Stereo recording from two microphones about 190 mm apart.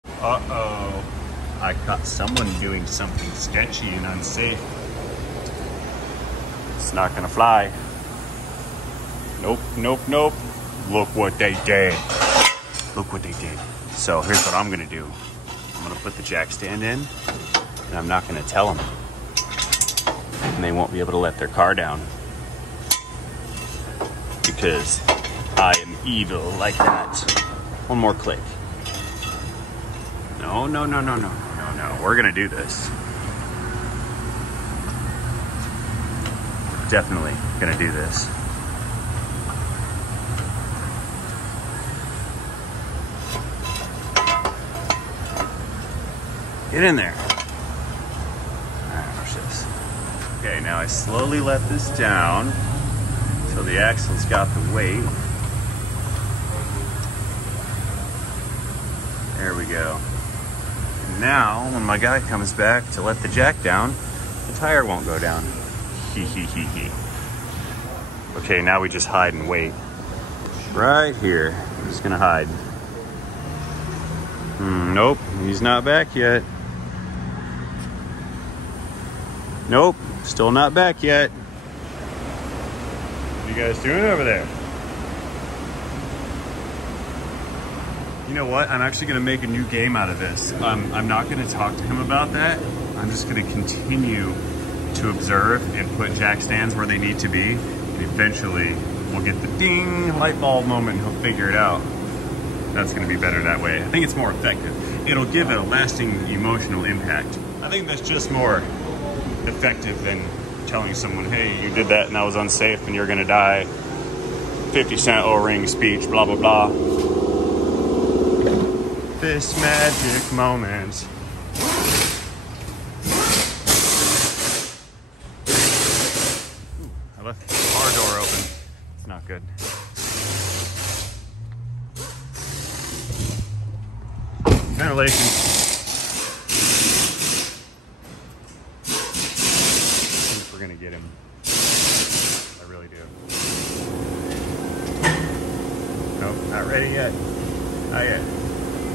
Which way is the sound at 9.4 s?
10° right (ahead or behind).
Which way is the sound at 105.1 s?
15° right (ahead or behind).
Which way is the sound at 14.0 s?
10° right (ahead or behind).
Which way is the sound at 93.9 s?
15° right (ahead or behind).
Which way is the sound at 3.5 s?
20° right (ahead or behind).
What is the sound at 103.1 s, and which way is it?
Speech, 10° right (ahead or behind).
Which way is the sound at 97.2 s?
20° right (ahead or behind).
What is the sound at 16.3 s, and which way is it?
Speech, 5° right (ahead or behind).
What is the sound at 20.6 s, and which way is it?
Speech, 5° left (ahead or behind).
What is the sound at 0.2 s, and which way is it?
Speech, 5° right (ahead or behind).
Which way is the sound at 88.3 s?
15° right (ahead or behind).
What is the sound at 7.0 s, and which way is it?
Speech, 5° right (ahead or behind).